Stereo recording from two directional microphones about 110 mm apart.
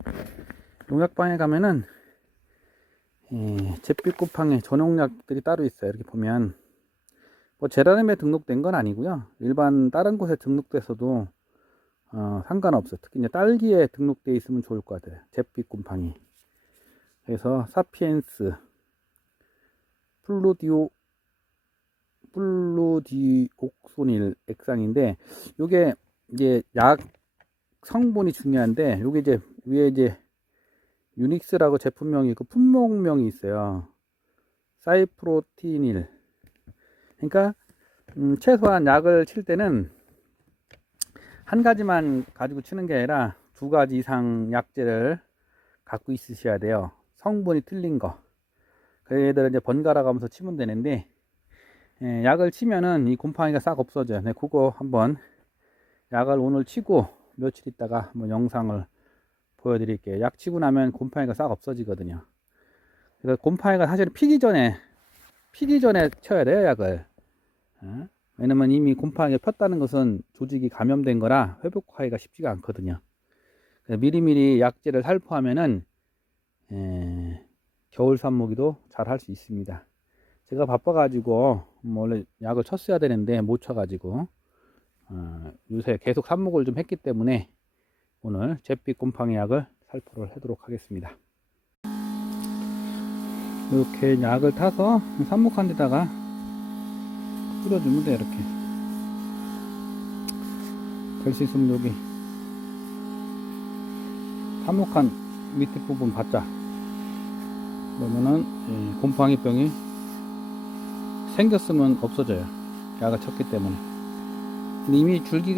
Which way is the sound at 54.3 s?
15° right (ahead or behind).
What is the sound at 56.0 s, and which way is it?
Speech, 5° right (ahead or behind).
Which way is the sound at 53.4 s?
15° right (ahead or behind).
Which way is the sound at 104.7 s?
20° left (ahead or behind).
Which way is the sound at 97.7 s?
15° left (ahead or behind).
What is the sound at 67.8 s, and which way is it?
Speech, 10° left (ahead or behind).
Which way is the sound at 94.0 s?
25° left (ahead or behind).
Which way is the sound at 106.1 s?
15° left (ahead or behind).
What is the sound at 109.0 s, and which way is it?
Speech, 5° left (ahead or behind).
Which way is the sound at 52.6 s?
10° left (ahead or behind).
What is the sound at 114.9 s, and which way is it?
Speech, 5° left (ahead or behind).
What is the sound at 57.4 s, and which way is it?
Speech, 30° right (ahead or behind).